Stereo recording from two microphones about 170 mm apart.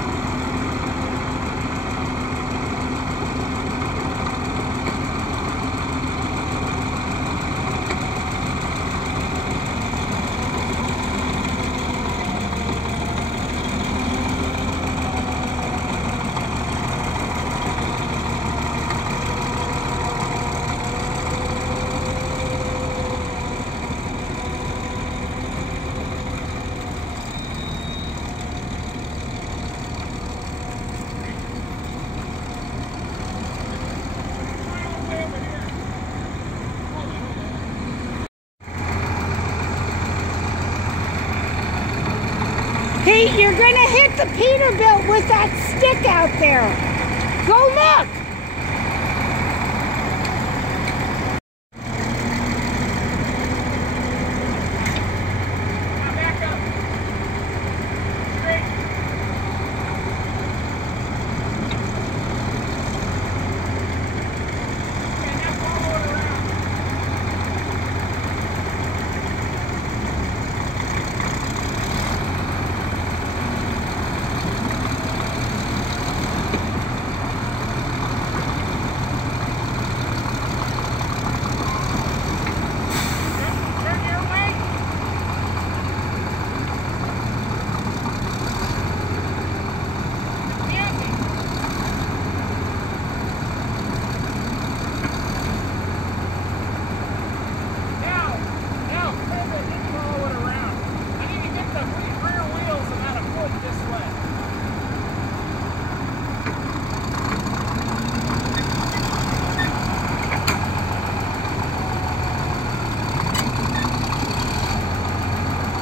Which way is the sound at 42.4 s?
30° left (ahead or behind).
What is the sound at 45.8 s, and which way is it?
Speech, 35° left (ahead or behind).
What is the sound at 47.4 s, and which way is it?
Speech, 40° left (ahead or behind).